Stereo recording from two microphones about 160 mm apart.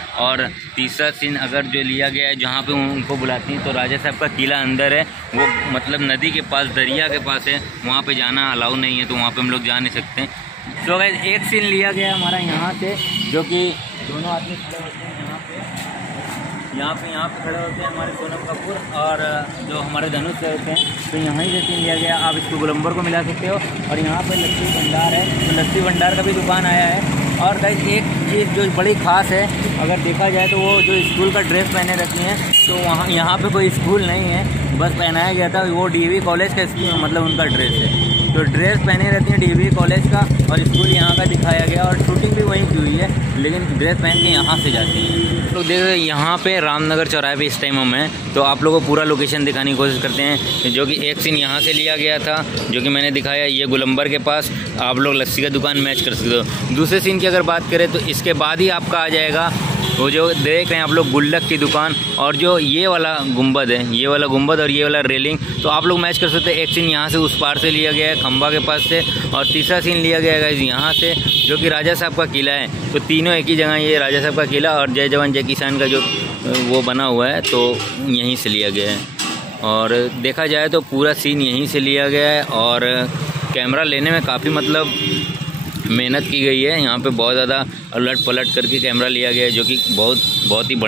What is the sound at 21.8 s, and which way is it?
Speech, 10° left (ahead or behind).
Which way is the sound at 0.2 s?
15° left (ahead or behind).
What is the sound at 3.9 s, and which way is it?
Speech, 35° left (ahead or behind).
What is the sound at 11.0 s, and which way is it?
Speech, 35° left (ahead or behind).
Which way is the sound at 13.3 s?
25° left (ahead or behind).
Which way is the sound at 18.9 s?
35° left (ahead or behind).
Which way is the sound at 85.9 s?
Centre (ahead or behind).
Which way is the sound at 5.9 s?
10° left (ahead or behind).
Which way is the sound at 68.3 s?
Centre (ahead or behind).